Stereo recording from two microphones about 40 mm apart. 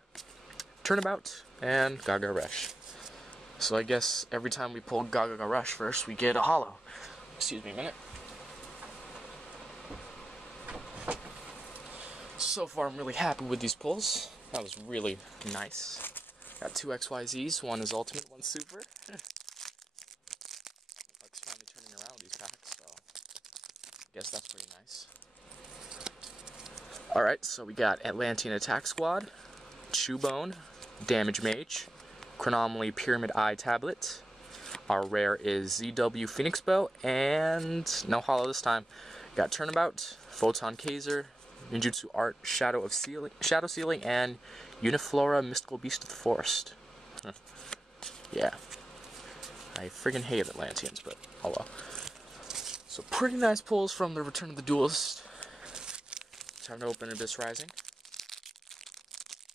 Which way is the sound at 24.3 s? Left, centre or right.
Centre.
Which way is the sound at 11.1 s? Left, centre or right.
Right.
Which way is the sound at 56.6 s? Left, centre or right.
Centre.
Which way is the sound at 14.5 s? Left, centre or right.
Right.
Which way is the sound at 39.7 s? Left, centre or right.
Centre.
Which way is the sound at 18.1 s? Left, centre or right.
Centre.